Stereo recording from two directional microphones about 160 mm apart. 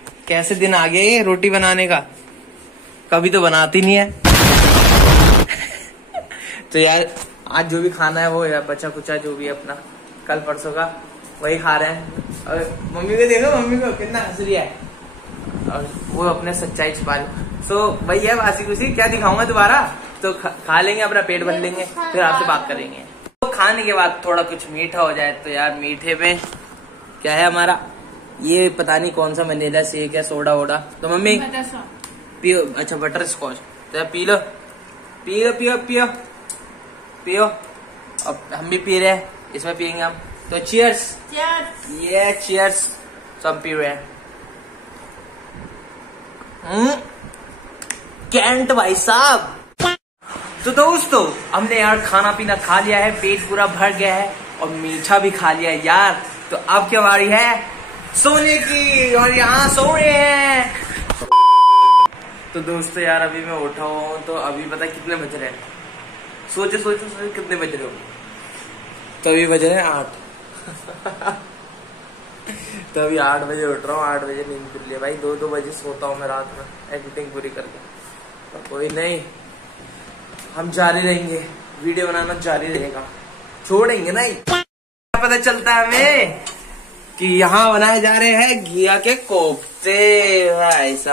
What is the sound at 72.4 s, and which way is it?
Speech, 55° left (ahead or behind).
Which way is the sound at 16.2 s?
15° left (ahead or behind).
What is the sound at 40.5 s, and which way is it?
Speech, 35° right (ahead or behind).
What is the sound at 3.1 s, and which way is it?
Speech, 15° right (ahead or behind).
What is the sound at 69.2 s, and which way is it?
A man's voice, 80° left.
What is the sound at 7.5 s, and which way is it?
A man's voice, 20° left (ahead or behind).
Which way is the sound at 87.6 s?
Centre (ahead or behind).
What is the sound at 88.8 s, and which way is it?
Speech, 35° left (ahead or behind).